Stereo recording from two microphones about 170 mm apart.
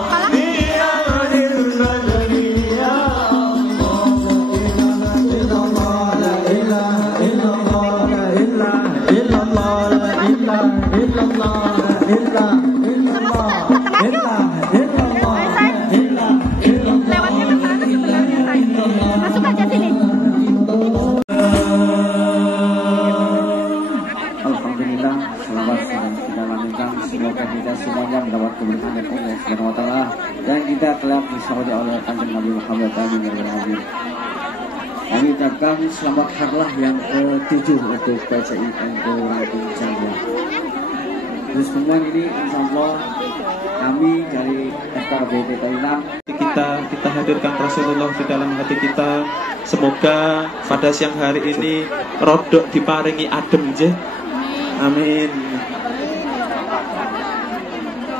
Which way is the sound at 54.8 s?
15° right (ahead or behind).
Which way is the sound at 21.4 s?
15° left (ahead or behind).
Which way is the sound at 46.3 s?
5° right (ahead or behind).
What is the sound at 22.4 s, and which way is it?
Mantra, centre (ahead or behind).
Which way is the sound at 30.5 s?
20° left (ahead or behind).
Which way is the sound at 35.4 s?
55° left (ahead or behind).